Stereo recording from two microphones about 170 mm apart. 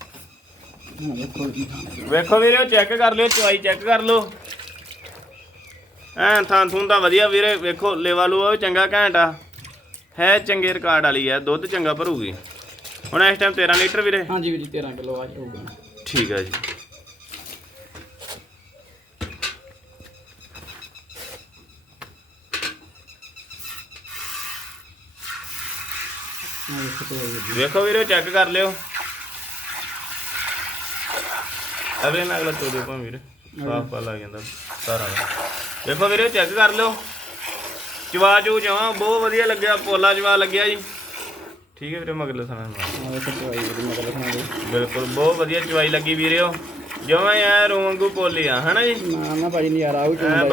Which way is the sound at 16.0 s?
Centre (ahead or behind).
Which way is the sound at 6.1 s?
Centre (ahead or behind).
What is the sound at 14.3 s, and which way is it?
Speech, 40° right (ahead or behind).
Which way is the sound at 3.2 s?
15° right (ahead or behind).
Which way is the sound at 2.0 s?
15° left (ahead or behind).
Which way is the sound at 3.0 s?
Centre (ahead or behind).